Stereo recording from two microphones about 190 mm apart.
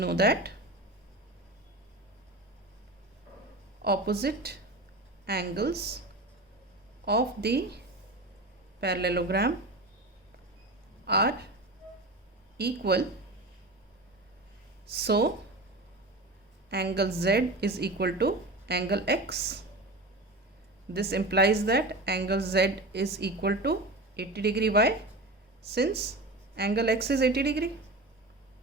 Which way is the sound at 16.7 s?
55° right (ahead or behind).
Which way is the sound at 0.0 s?
55° right (ahead or behind).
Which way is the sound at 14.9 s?
60° right (ahead or behind).